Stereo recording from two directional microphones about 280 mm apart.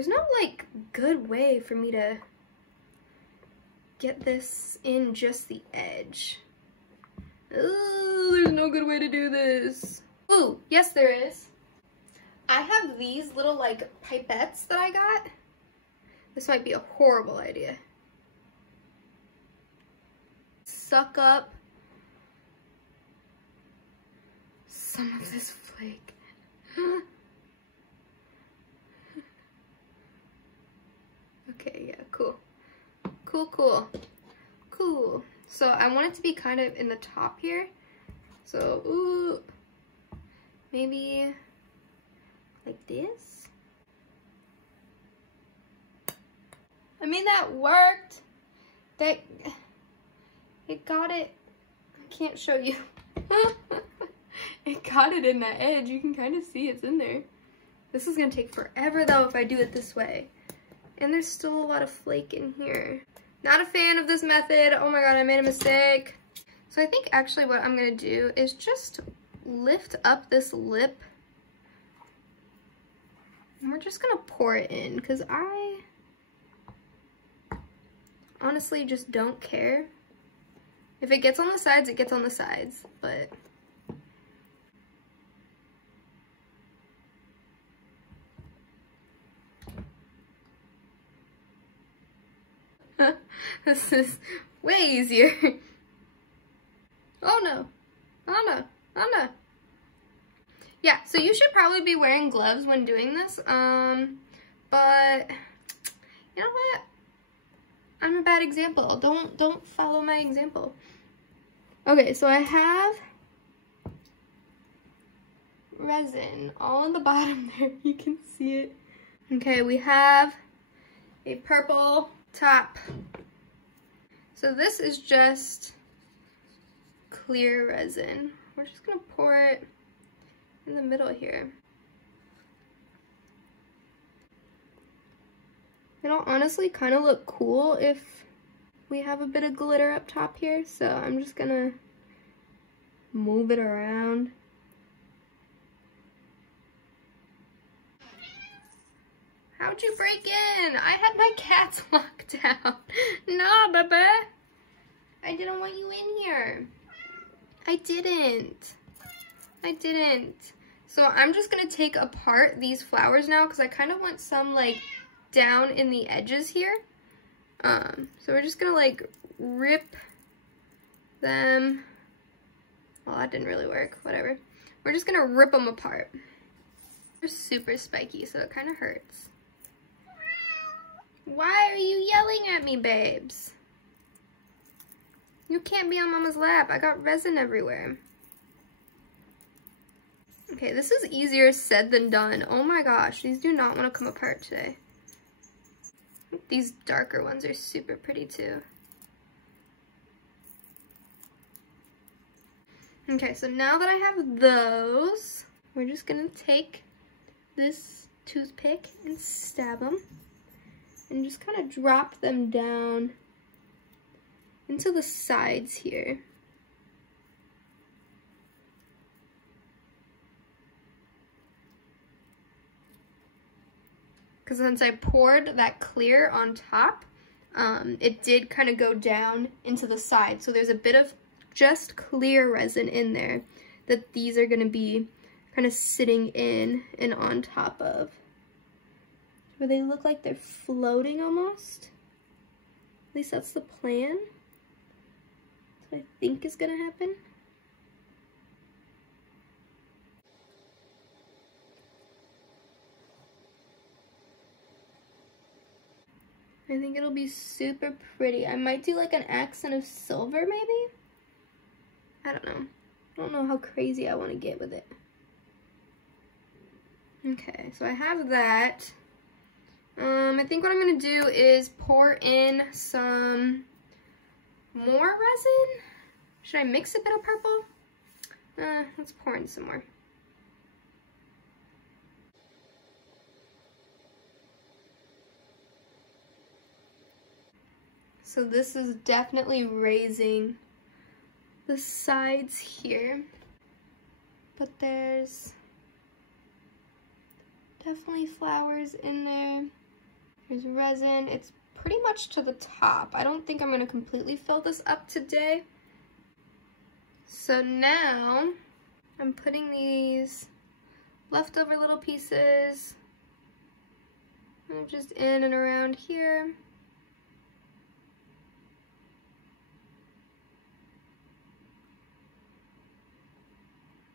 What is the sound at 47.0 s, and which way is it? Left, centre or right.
A woman's voice, left.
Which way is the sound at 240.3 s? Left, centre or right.
Left.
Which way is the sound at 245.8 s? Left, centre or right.
Left.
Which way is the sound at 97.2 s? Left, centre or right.
Left.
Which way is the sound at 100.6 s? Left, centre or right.
Left.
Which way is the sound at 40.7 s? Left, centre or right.
Left.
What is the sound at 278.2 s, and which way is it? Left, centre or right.
Speech, left.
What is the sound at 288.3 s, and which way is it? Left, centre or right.
A woman's voice, left.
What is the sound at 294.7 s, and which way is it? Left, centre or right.
A woman's voice, left.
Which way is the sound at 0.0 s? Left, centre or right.
Left.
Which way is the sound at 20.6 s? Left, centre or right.
Left.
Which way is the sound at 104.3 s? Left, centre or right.
Left.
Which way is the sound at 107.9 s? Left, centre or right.
Left.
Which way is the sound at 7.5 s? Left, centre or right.
Left.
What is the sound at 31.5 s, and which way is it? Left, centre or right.
Burping, left.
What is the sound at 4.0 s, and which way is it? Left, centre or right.
Speech, left.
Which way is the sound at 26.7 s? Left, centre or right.
Left.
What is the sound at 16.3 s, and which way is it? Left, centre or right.
Speech, left.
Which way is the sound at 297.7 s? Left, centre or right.
Left.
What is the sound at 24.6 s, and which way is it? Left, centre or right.
Speech, left.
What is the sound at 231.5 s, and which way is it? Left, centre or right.
Speech, left.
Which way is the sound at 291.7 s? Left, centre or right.
Left.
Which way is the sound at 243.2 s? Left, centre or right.
Left.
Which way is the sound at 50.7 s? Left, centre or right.
Centre.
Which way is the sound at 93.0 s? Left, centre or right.
Left.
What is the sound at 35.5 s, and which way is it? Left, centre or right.
A woman's voice, left.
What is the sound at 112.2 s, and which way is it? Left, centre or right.
A woman's voice, left.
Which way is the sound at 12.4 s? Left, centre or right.
Left.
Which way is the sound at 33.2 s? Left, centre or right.
Left.